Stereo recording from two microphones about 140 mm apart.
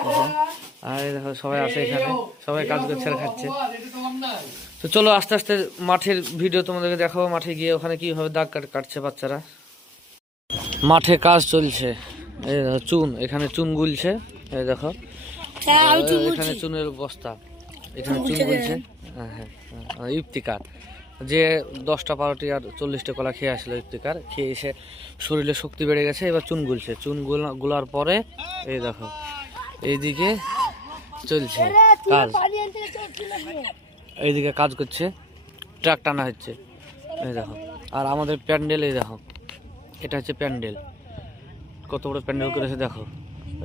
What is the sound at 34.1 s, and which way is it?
Speech, 50° right (ahead or behind).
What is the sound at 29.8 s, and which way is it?
Speech, 30° right (ahead or behind).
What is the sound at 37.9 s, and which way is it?
Speech, 30° right (ahead or behind).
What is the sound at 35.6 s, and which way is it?
Speech, 25° right (ahead or behind).